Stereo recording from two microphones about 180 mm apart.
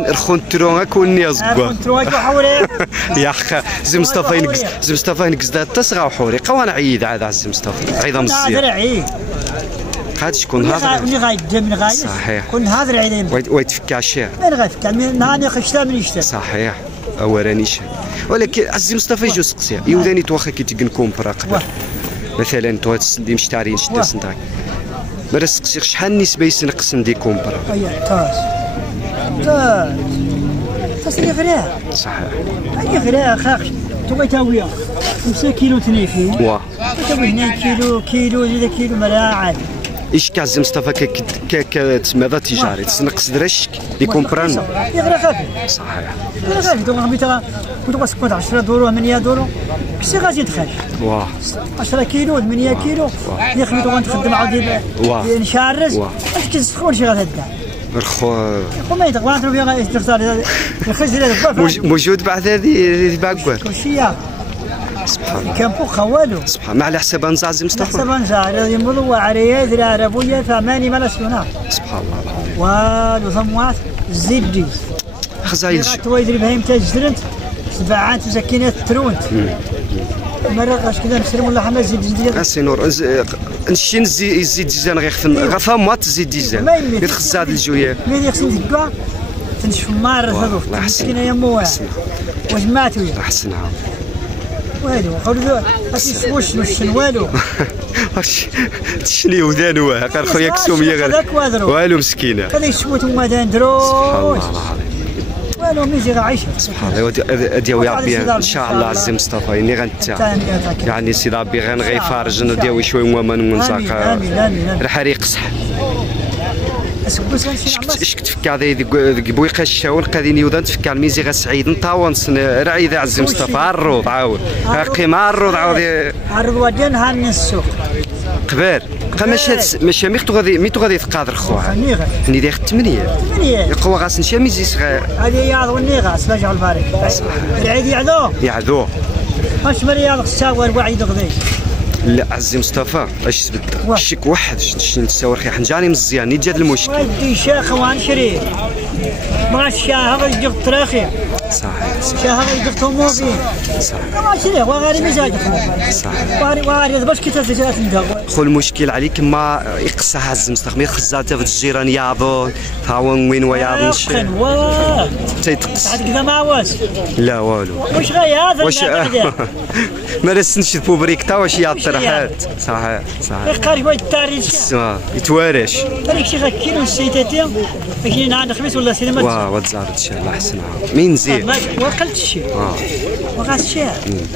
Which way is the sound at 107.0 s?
Centre (ahead or behind).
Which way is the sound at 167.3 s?
5° left (ahead or behind).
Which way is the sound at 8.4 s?
10° right (ahead or behind).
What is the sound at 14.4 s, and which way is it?
Speech, 25° right (ahead or behind).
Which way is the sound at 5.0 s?
Centre (ahead or behind).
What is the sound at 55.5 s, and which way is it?
A man's voice, 10° right (ahead or behind).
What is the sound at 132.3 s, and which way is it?
Speech, 10° right (ahead or behind).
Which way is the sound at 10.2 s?
Centre (ahead or behind).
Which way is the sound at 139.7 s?
15° right (ahead or behind).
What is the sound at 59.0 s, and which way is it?
A man's voice, 15° right (ahead or behind).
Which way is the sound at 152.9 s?
5° right (ahead or behind).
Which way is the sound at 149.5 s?
10° right (ahead or behind).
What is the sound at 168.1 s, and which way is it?
A man's voice, 5° right (ahead or behind).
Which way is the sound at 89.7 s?
15° right (ahead or behind).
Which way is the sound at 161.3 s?
Centre (ahead or behind).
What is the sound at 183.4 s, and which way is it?
Speech, 10° right (ahead or behind).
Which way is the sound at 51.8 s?
10° right (ahead or behind).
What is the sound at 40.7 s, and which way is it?
Speech, centre (ahead or behind).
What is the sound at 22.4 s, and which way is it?
Speech, centre (ahead or behind).